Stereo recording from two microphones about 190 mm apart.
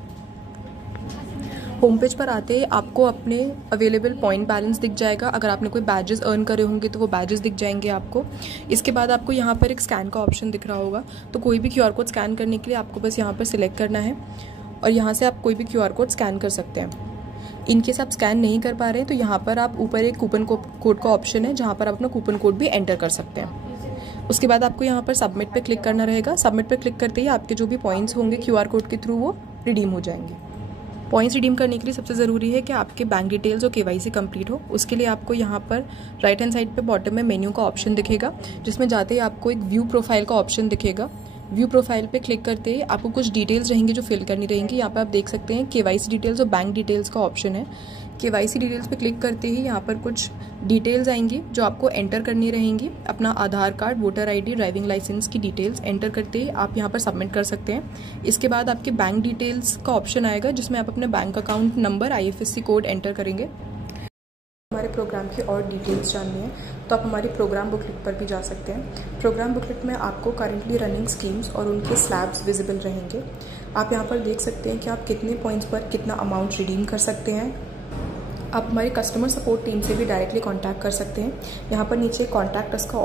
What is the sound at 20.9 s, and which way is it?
A woman's voice, 25° right (ahead or behind).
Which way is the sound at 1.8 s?
15° right (ahead or behind).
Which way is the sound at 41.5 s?
25° right (ahead or behind).